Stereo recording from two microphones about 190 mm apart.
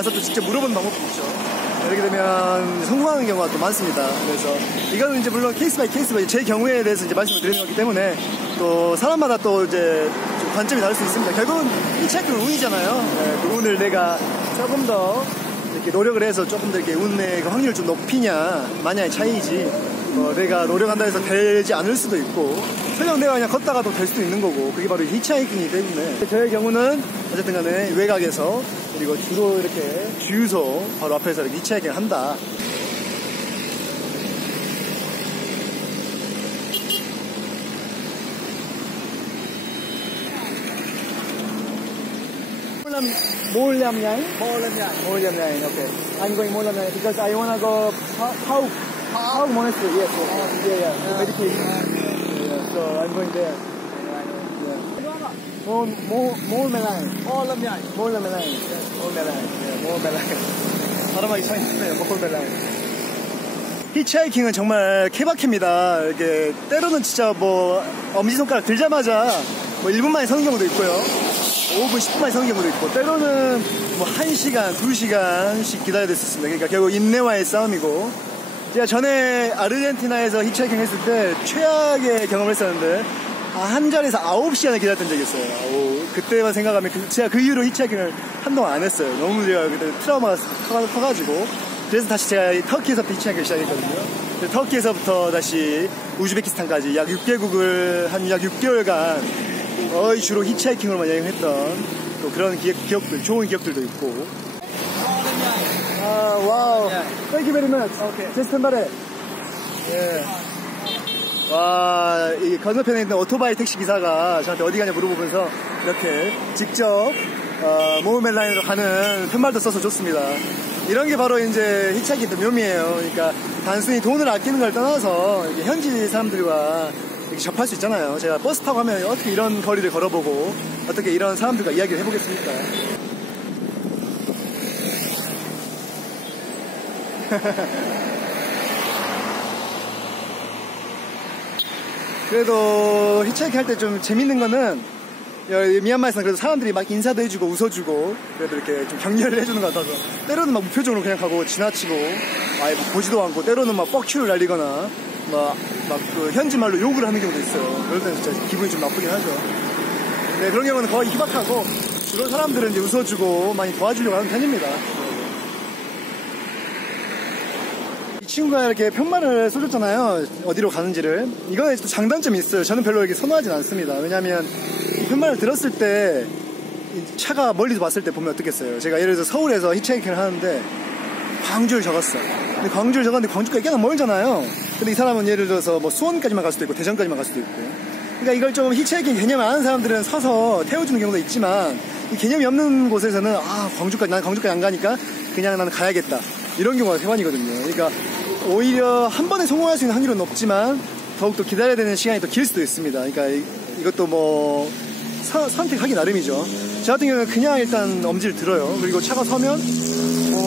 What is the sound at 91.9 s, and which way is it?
Speech, centre (ahead or behind).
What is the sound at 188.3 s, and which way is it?
Speech, centre (ahead or behind).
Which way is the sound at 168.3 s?
5° left (ahead or behind).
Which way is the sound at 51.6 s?
55° right (ahead or behind).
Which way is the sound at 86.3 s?
Centre (ahead or behind).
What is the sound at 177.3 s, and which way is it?
Speech, centre (ahead or behind).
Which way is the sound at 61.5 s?
60° right (ahead or behind).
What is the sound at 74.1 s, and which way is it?
Speech, centre (ahead or behind).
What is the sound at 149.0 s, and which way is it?
Speech, 5° left (ahead or behind).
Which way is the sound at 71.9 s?
Centre (ahead or behind).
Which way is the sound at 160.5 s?
Centre (ahead or behind).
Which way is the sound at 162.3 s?
Centre (ahead or behind).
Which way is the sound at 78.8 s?
Centre (ahead or behind).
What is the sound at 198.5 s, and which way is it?
Speech, centre (ahead or behind).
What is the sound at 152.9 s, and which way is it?
Speech, centre (ahead or behind).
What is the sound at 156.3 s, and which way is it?
Speech, centre (ahead or behind).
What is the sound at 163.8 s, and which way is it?
Speech, 5° left (ahead or behind).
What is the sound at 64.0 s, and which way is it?
Speech, 5° right (ahead or behind).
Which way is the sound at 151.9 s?
55° right (ahead or behind).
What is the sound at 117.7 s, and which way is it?
Speech, 15° left (ahead or behind).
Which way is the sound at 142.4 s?
Centre (ahead or behind).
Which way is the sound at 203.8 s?
Centre (ahead or behind).